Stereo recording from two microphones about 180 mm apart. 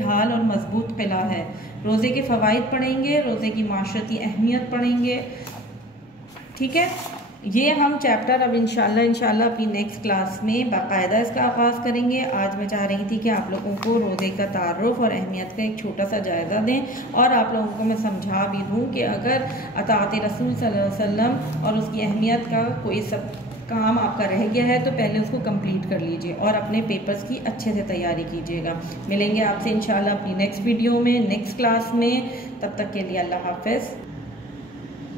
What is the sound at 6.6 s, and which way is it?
A woman's voice, 55° left (ahead or behind).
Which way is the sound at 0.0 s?
50° left (ahead or behind).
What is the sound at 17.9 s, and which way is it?
A woman's voice, 55° left (ahead or behind).